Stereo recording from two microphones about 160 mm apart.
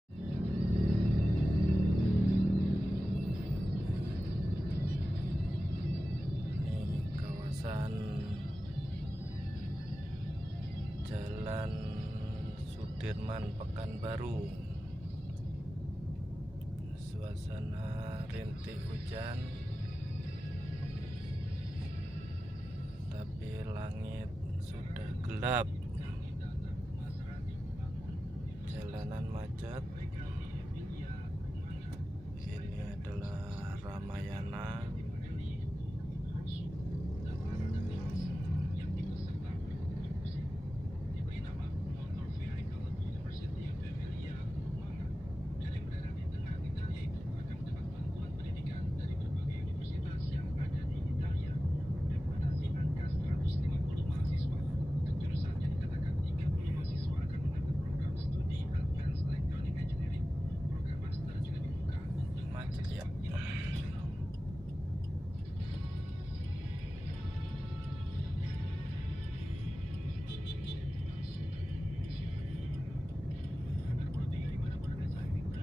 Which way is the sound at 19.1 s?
35° right (ahead or behind).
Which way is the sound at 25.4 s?
10° right (ahead or behind).